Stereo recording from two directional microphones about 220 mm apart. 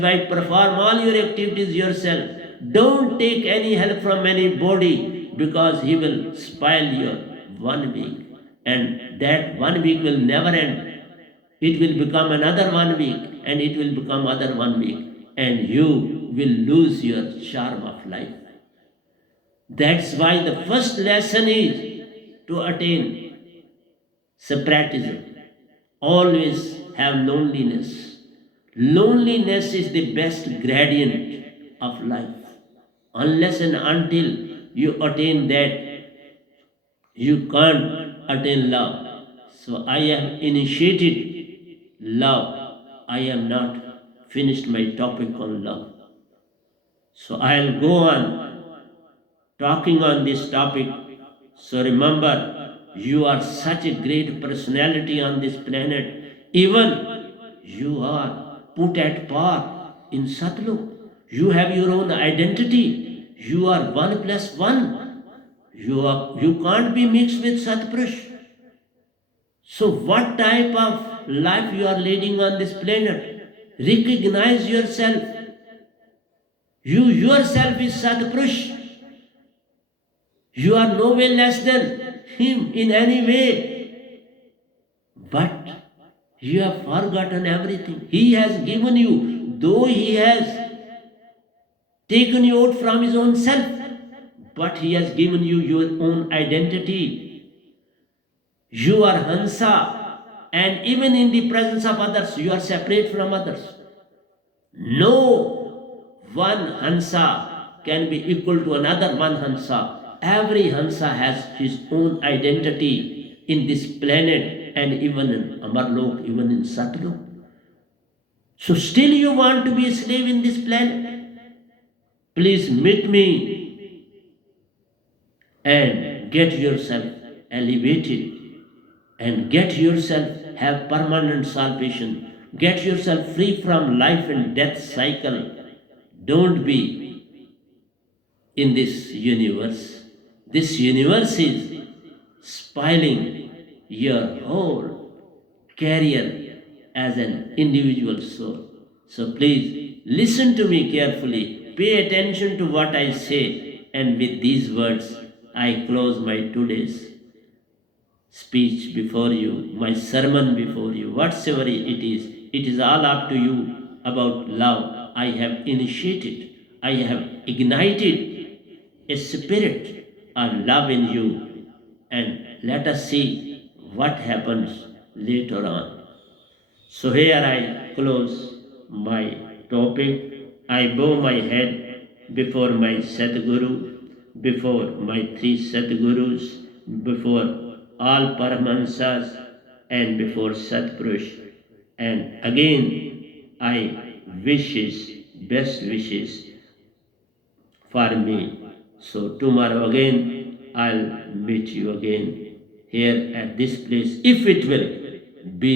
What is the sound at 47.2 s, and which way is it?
A man's voice, 35° right (ahead or behind).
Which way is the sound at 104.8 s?
35° right (ahead or behind).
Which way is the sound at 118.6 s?
35° right (ahead or behind).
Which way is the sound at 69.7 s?
35° right (ahead or behind).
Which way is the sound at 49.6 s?
35° right (ahead or behind).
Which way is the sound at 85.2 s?
35° right (ahead or behind).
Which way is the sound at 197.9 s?
35° right (ahead or behind).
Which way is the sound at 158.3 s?
35° right (ahead or behind).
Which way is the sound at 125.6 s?
35° right (ahead or behind).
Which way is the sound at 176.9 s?
35° right (ahead or behind).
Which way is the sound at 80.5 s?
35° right (ahead or behind).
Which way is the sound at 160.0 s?
35° right (ahead or behind).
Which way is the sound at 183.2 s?
35° right (ahead or behind).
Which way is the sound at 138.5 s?
35° right (ahead or behind).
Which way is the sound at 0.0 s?
35° right (ahead or behind).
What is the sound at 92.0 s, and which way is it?
A man's voice, 35° right (ahead or behind).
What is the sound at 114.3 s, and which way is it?
A man's voice, 35° right (ahead or behind).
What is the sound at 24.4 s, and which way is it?
A man's voice, 35° right (ahead or behind).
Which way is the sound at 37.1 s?
35° right (ahead or behind).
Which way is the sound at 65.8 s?
35° right (ahead or behind).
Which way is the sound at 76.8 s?
35° right (ahead or behind).